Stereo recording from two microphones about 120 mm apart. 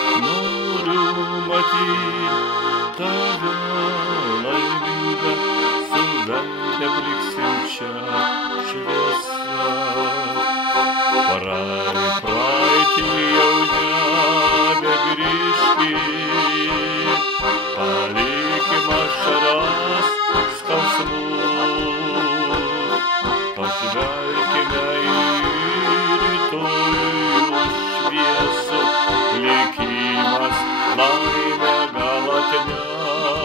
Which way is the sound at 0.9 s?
55° right (ahead or behind).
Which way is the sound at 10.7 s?
45° right (ahead or behind).